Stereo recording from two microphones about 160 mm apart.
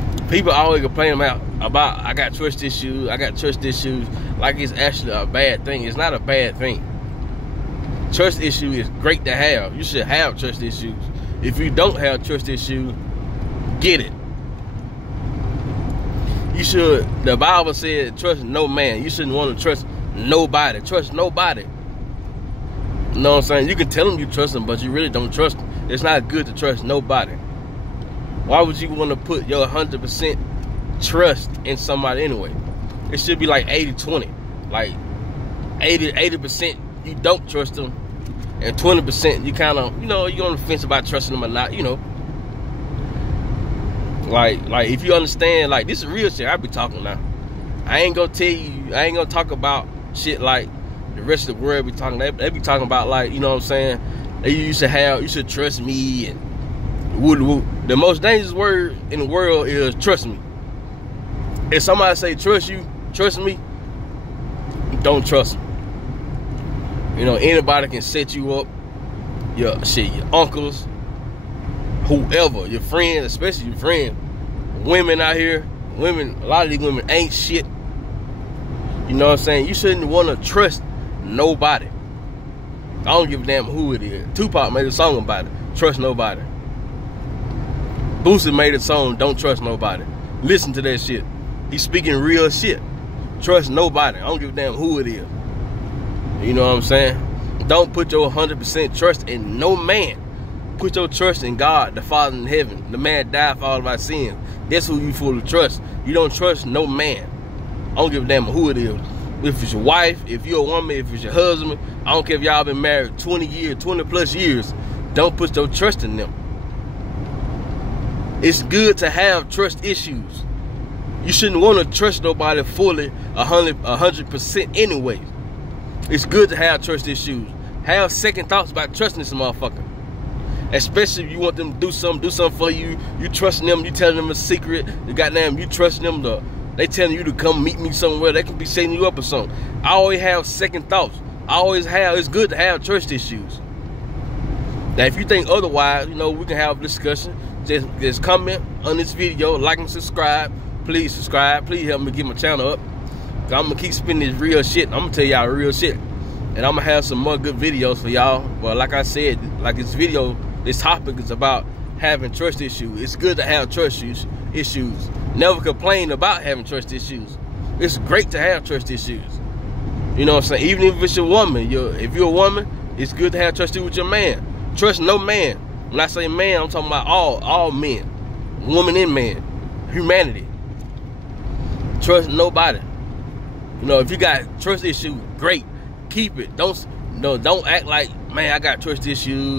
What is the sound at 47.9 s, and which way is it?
Speech, 5° right (ahead or behind).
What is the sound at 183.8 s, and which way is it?
A man's voice, 10° right (ahead or behind).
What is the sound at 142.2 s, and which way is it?
Speech, 10° right (ahead or behind).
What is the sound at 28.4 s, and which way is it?
Speech, 10° right (ahead or behind).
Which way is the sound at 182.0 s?
15° right (ahead or behind).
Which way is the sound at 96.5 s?
15° right (ahead or behind).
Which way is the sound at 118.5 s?
10° right (ahead or behind).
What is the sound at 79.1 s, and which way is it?
A man's voice, 15° right (ahead or behind).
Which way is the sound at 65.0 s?
10° right (ahead or behind).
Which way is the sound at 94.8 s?
15° right (ahead or behind).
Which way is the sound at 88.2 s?
15° right (ahead or behind).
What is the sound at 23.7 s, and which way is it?
Speech, 10° right (ahead or behind).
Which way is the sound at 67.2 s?
10° right (ahead or behind).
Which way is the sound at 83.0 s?
10° right (ahead or behind).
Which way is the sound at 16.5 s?
10° right (ahead or behind).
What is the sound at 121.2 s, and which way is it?
Speech, 10° right (ahead or behind).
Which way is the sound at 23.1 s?
10° right (ahead or behind).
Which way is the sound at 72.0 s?
5° right (ahead or behind).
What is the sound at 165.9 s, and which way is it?
A man's voice, 10° right (ahead or behind).